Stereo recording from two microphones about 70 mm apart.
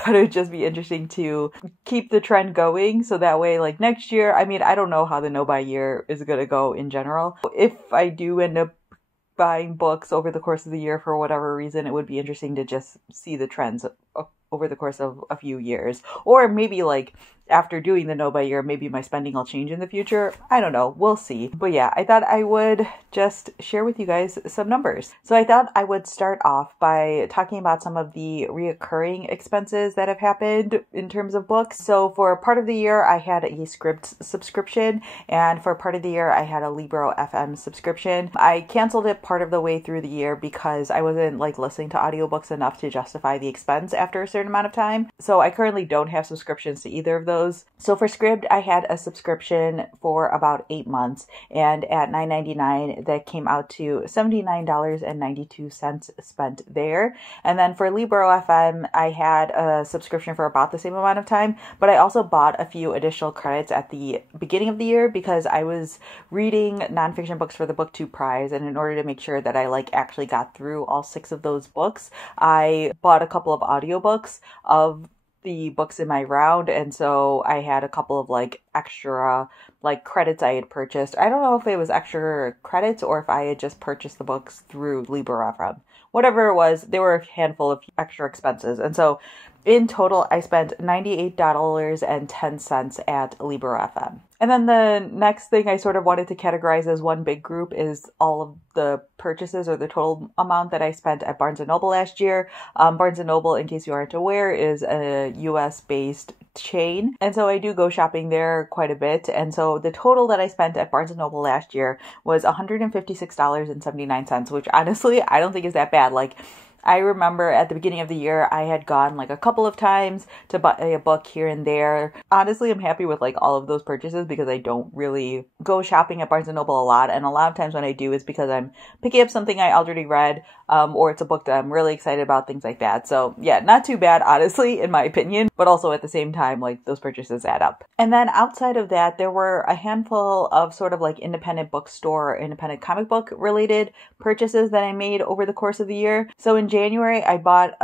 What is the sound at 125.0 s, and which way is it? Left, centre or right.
Speech, left.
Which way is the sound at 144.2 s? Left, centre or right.
Centre.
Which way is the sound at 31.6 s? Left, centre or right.
Left.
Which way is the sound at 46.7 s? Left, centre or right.
Left.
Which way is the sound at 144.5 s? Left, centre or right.
Left.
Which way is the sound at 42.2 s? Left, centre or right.
Left.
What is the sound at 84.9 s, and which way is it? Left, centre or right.
Speech, left.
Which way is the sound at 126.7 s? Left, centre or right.
Left.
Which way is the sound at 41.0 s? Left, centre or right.
Centre.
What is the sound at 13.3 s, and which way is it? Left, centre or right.
Speech, left.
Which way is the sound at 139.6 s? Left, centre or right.
Left.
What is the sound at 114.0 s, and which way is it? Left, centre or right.
Speech, centre.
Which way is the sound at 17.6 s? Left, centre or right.
Centre.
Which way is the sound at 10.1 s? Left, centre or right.
Centre.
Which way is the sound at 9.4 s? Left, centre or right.
Left.